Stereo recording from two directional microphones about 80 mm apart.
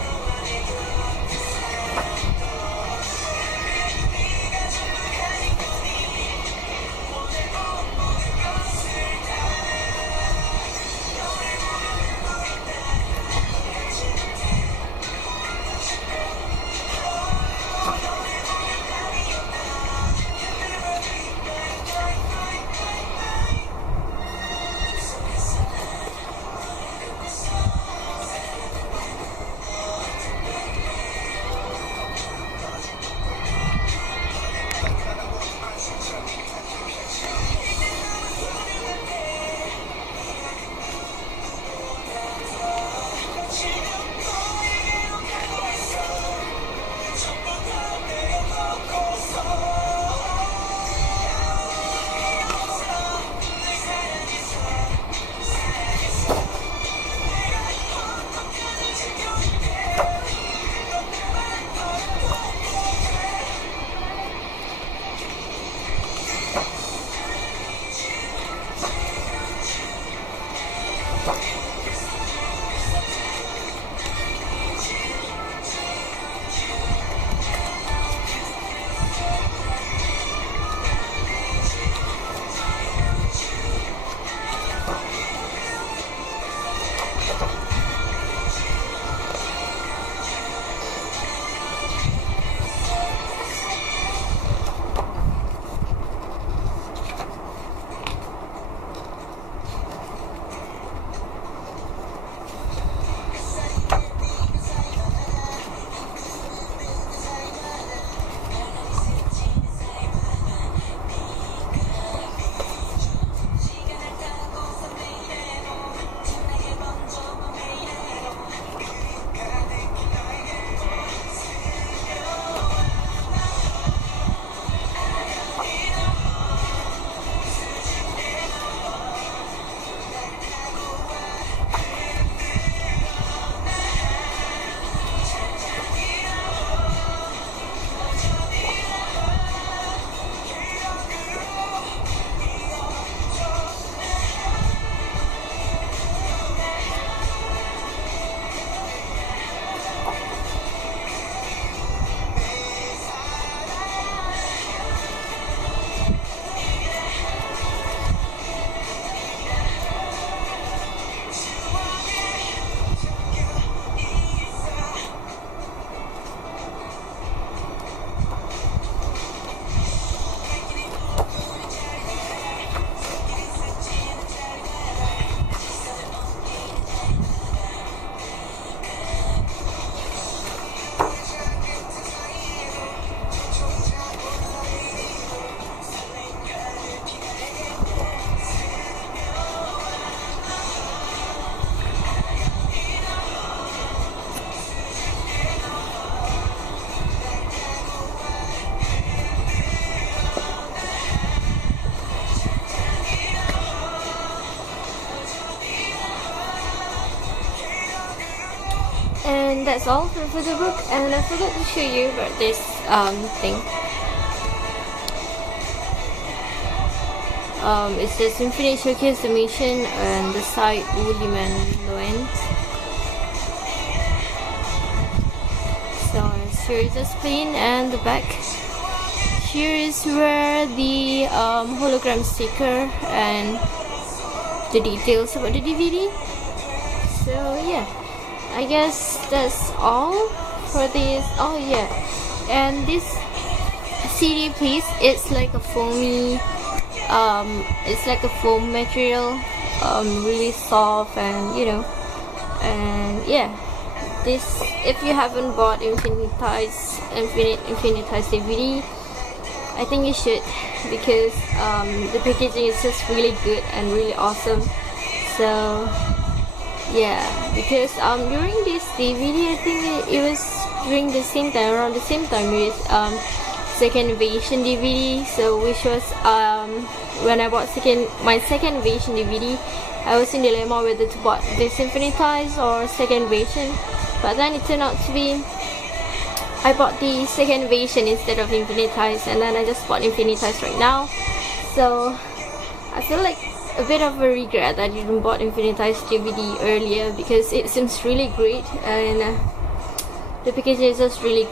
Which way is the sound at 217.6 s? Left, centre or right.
Centre.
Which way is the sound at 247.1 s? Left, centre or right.
Centre.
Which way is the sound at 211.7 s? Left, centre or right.
Centre.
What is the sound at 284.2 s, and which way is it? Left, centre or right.
A woman's voice, centre.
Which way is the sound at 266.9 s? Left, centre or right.
Centre.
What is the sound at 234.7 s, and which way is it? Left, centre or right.
A woman's voice, centre.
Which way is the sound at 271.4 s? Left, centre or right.
Centre.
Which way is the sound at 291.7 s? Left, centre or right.
Left.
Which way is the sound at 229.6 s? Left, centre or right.
Centre.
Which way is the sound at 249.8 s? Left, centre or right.
Centre.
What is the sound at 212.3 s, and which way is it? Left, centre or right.
Speech, centre.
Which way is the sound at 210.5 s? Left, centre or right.
Left.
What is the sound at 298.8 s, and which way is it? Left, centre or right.
Speech, left.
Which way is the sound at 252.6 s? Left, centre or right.
Centre.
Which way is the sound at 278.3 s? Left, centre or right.
Centre.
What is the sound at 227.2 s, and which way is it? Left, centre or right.
Speech, centre.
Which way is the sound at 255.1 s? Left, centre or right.
Centre.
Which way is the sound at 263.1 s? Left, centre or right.
Centre.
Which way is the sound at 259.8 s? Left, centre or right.
Centre.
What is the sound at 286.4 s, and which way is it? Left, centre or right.
A woman's voice, left.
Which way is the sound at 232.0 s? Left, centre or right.
Centre.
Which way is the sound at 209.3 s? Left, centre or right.
Left.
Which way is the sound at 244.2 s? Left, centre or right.
Centre.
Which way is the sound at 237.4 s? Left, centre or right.
Centre.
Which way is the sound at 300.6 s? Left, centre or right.
Centre.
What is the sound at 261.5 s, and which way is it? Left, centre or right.
Speech, left.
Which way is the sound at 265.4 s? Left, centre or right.
Centre.